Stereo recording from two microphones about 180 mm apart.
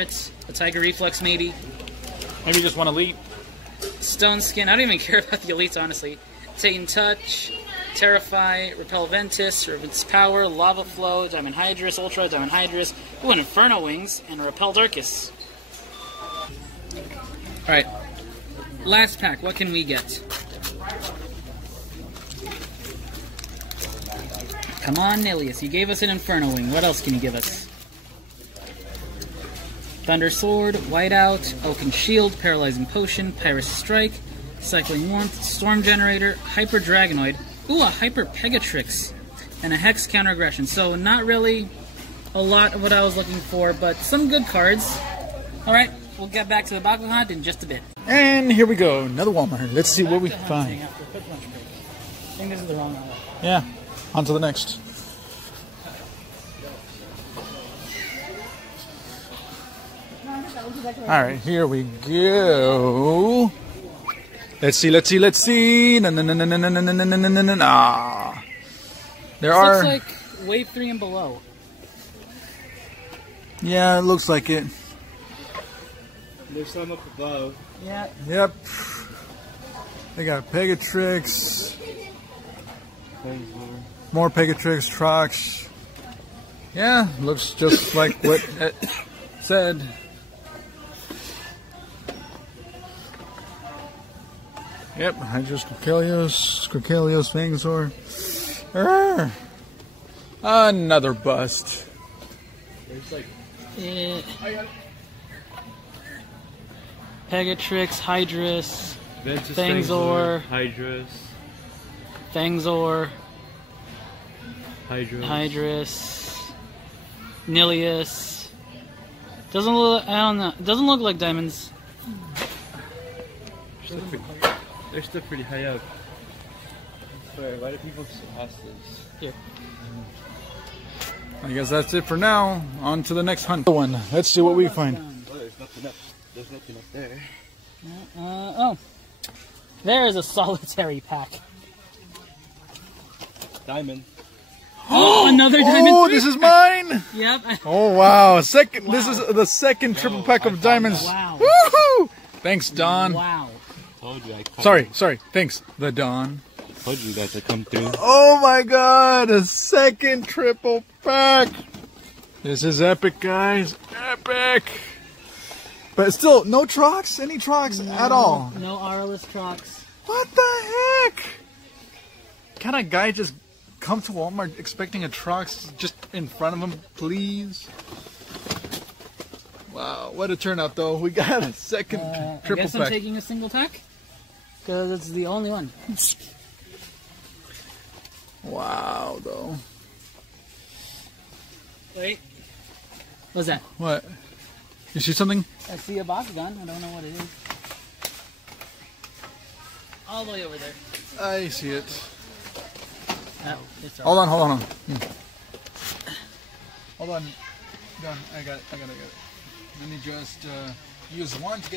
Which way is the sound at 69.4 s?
5° left (ahead or behind).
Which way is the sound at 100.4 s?
Centre (ahead or behind).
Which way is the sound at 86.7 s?
20° left (ahead or behind).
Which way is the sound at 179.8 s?
Centre (ahead or behind).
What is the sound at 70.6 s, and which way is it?
Speech, 70° left (ahead or behind).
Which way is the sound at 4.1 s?
75° right (ahead or behind).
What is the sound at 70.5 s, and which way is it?
Speech, 70° left (ahead or behind).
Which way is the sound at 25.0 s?
60° right (ahead or behind).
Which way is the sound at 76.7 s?
65° left (ahead or behind).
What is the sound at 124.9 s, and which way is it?
Speech, 65° left (ahead or behind).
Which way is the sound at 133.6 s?
10° right (ahead or behind).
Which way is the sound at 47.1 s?
65° right (ahead or behind).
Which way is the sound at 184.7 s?
15° left (ahead or behind).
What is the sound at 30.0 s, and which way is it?
A woman's voice, 55° right (ahead or behind).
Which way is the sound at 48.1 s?
10° left (ahead or behind).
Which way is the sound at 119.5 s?
Centre (ahead or behind).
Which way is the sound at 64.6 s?
Centre (ahead or behind).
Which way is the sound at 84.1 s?
15° left (ahead or behind).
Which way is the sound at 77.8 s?
15° left (ahead or behind).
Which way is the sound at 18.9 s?
70° right (ahead or behind).